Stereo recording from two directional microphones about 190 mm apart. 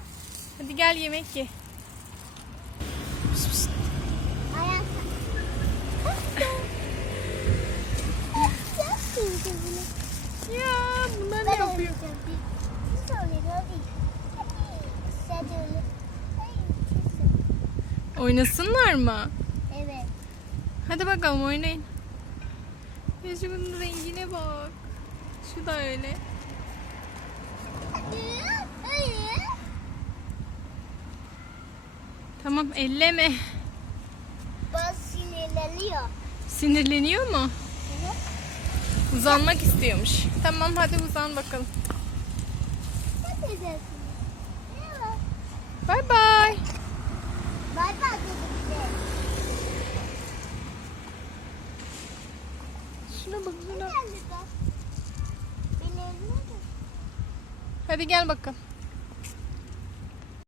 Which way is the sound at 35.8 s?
10° left (ahead or behind).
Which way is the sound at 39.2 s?
Centre (ahead or behind).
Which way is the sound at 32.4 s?
Centre (ahead or behind).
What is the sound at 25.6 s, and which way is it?
A woman's voice, 5° left (ahead or behind).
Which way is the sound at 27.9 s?
30° right (ahead or behind).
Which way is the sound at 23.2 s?
5° left (ahead or behind).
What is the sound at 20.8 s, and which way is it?
A woman's voice, centre (ahead or behind).